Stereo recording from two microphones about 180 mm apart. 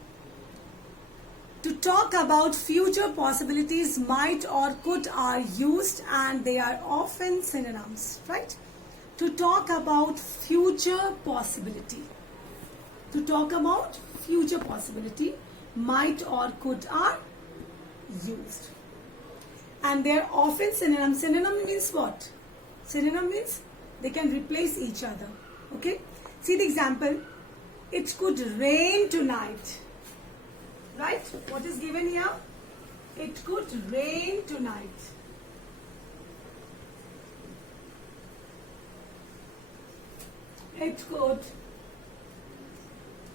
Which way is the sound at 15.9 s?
20° left (ahead or behind).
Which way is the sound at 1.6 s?
15° left (ahead or behind).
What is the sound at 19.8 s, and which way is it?
Speech, 20° left (ahead or behind).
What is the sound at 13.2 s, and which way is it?
Speech, 25° left (ahead or behind).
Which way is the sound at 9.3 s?
20° left (ahead or behind).